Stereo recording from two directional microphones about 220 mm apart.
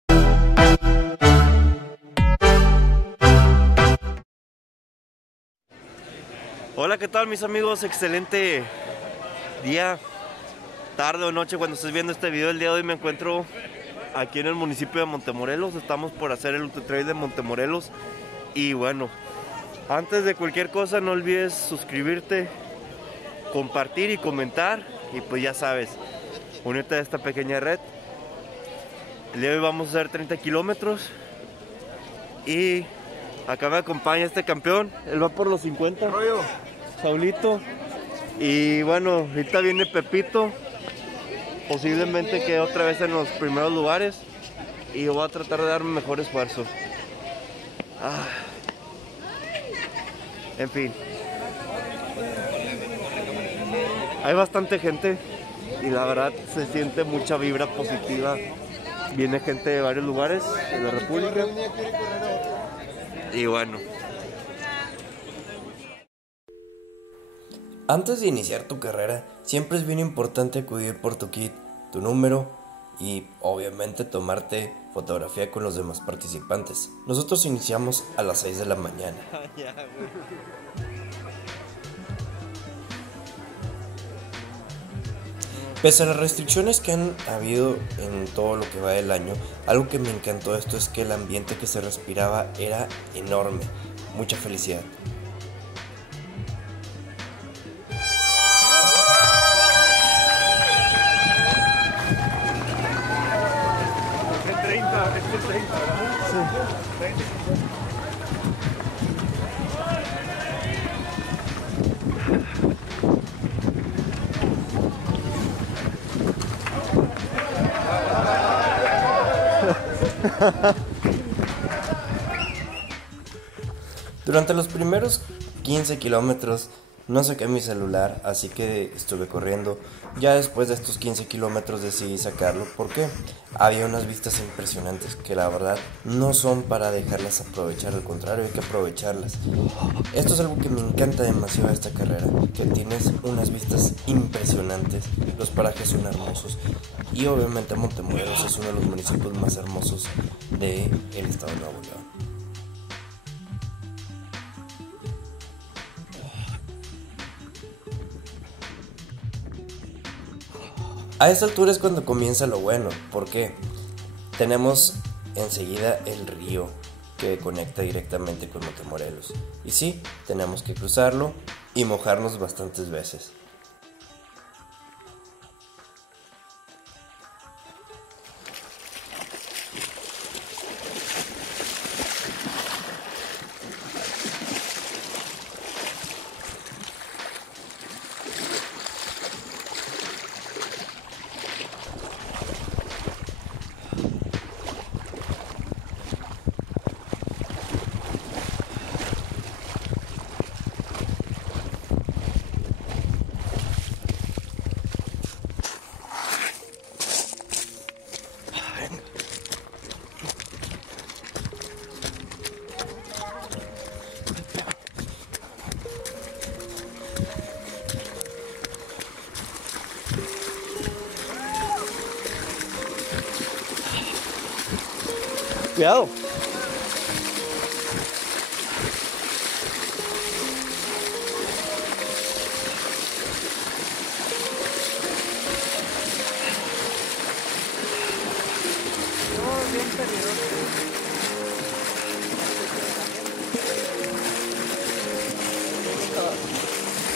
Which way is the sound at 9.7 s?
5° right (ahead or behind).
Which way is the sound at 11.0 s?
5° right (ahead or behind).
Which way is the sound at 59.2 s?
5° right (ahead or behind).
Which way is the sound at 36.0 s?
10° right (ahead or behind).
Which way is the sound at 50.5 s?
5° left (ahead or behind).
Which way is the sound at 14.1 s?
10° left (ahead or behind).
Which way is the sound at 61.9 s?
40° left (ahead or behind).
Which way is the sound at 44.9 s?
10° right (ahead or behind).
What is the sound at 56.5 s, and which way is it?
Speech, centre (ahead or behind).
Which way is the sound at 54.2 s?
5° right (ahead or behind).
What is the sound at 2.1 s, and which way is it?
Music, centre (ahead or behind).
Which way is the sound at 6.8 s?
5° right (ahead or behind).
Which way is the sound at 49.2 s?
35° left (ahead or behind).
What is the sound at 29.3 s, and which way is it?
Speech, 5° right (ahead or behind).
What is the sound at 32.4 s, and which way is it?
A man's voice, centre (ahead or behind).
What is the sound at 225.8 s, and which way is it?
Speech, 15° right (ahead or behind).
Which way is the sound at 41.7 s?
Centre (ahead or behind).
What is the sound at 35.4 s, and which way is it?
Speech, 25° right (ahead or behind).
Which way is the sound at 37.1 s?
35° right (ahead or behind).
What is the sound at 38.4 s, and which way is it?
A man's voice, 5° right (ahead or behind).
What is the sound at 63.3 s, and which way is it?
Speech, centre (ahead or behind).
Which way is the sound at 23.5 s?
5° right (ahead or behind).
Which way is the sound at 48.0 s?
5° right (ahead or behind).